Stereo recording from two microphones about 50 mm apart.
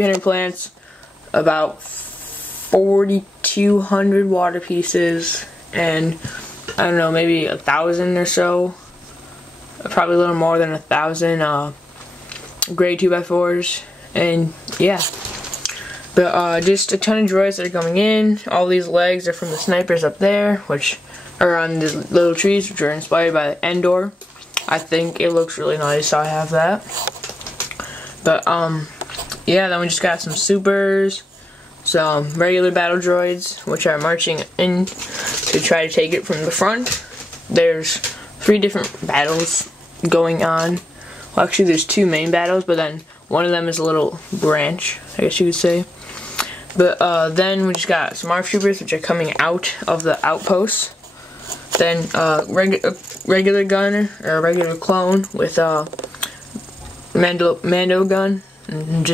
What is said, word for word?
implants, about forty-two hundred water pieces, and I don't know, maybe a thousand or so, probably a little more than a thousand uh, gray two by fours, and yeah. But uh, just a ton of droids that are coming in. All these legs are from the snipers up there, which are on these little trees, which are inspired by Endor. I think it looks really nice, so I have that. But um, yeah, then we just got some supers, some regular battle droids, which are marching in to try to take it from the front. There's three different battles going on. Well, actually, there's two main battles, but then one of them is a little branch, I guess you could say. But uh, then we just got some ARC troopers, which are coming out of the outposts. Then uh, reg a regular gun, or a regular clone with a uh, Mando, Mando gun. And just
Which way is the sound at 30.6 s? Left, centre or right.
Centre.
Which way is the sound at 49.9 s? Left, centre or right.
Left.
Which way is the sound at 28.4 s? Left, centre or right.
Centre.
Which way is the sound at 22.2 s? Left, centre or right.
Left.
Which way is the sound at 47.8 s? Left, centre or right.
Centre.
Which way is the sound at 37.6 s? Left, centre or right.
Centre.